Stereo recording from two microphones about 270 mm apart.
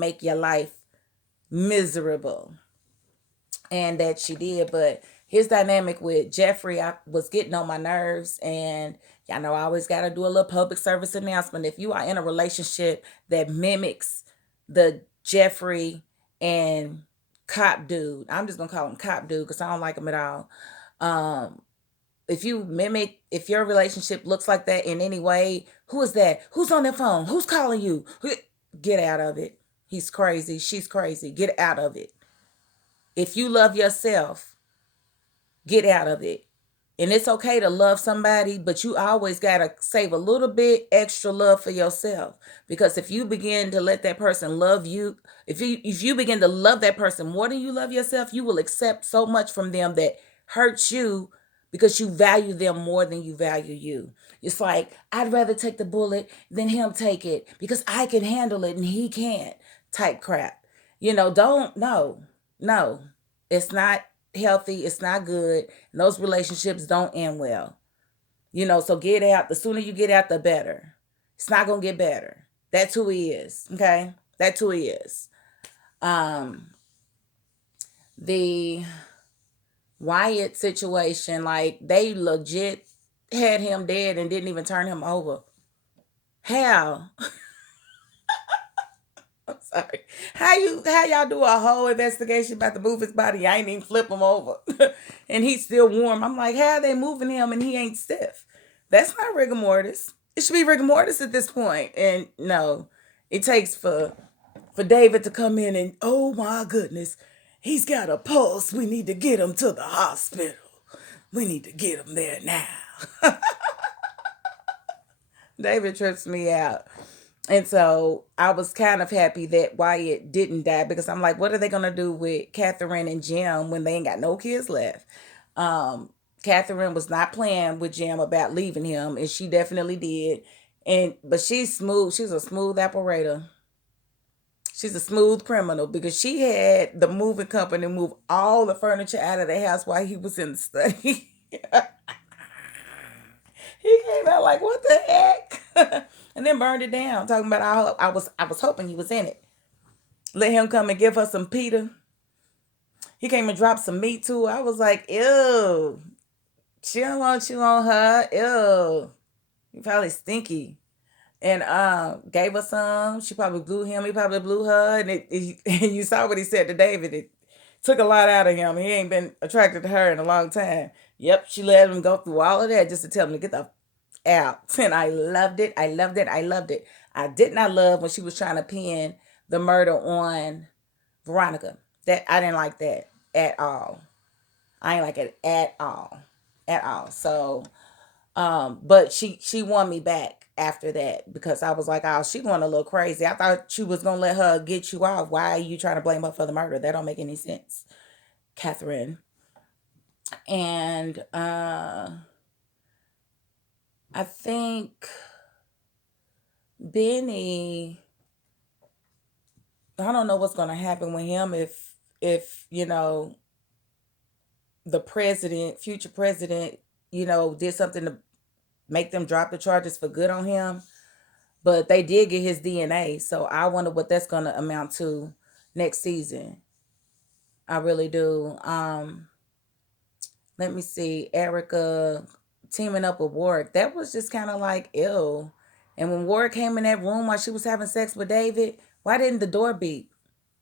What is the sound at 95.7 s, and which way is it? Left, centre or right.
A woman's voice, centre.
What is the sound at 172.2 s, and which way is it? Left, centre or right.
Speech, centre.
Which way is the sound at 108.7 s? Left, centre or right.
Left.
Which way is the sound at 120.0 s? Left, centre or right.
Left.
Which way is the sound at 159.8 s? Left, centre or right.
Centre.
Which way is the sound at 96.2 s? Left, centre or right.
Left.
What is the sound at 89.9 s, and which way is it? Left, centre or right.
Music, left.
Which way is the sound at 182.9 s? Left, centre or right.
Left.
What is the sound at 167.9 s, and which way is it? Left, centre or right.
Speech, left.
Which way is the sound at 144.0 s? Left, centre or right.
Left.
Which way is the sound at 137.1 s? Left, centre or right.
Centre.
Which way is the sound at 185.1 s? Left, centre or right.
Left.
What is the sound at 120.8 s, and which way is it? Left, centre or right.
Speech, centre.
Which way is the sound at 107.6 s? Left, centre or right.
Left.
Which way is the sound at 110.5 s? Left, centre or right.
Centre.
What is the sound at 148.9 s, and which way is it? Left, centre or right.
Speech, centre.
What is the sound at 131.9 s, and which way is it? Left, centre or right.
Speech, centre.